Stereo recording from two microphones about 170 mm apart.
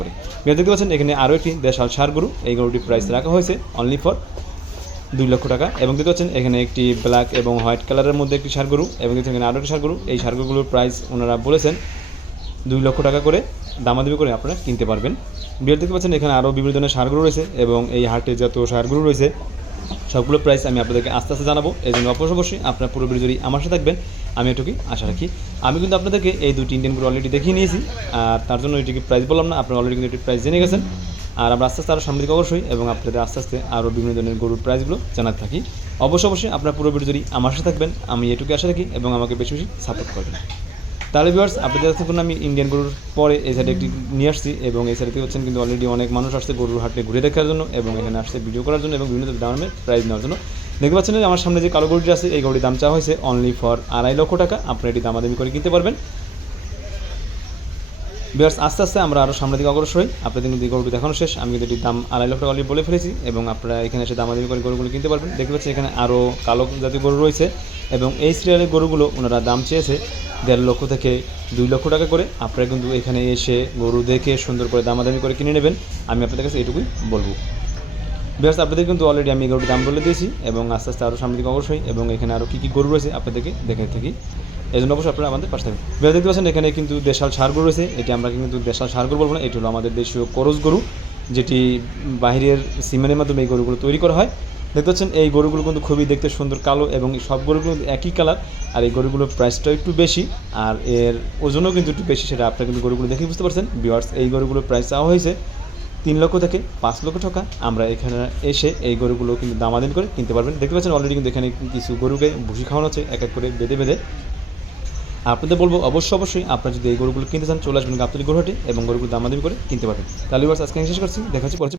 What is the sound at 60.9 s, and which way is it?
Speech, 35° right (ahead or behind).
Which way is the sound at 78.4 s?
35° right (ahead or behind).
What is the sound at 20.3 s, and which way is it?
Speech, 35° right (ahead or behind).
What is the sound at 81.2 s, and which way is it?
A man's voice, 30° right (ahead or behind).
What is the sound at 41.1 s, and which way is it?
Speech, 35° right (ahead or behind).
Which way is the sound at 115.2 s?
35° right (ahead or behind).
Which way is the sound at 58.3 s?
35° right (ahead or behind).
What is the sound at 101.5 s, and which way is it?
A man's voice, 25° right (ahead or behind).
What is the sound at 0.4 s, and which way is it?
Speech, 35° right (ahead or behind).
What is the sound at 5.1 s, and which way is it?
Speech, 30° right (ahead or behind).